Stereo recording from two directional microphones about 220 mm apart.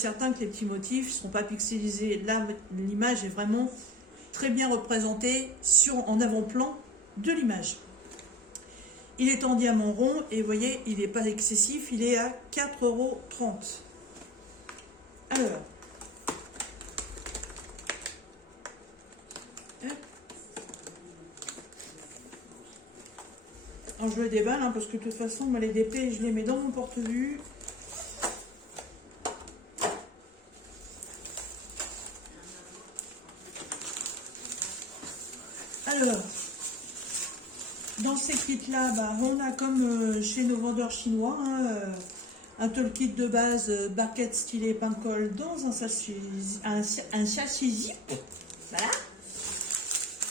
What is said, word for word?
certain que les petits motifs ne seront pas pixelisés. Là, l'image est vraiment très bien représentée sur, en avant-plan de l'image. Il est en diamant rond et vous voyez, il n'est pas excessif, il est à quatre euros trente. Alors, Alors je le déballe hein, parce que de toute façon, moi, les D P, je les mets dans mon porte-vue. Alors, dans ces kits-là, bah, on a comme euh, chez nos vendeurs chinois, hein, euh, un toolkit de base, euh, barquette stylet pain de colle dans un sachet, un, un sachet zip. Voilà.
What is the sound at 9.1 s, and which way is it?
A man's voice, 35° right (ahead or behind).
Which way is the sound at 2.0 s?
35° right (ahead or behind).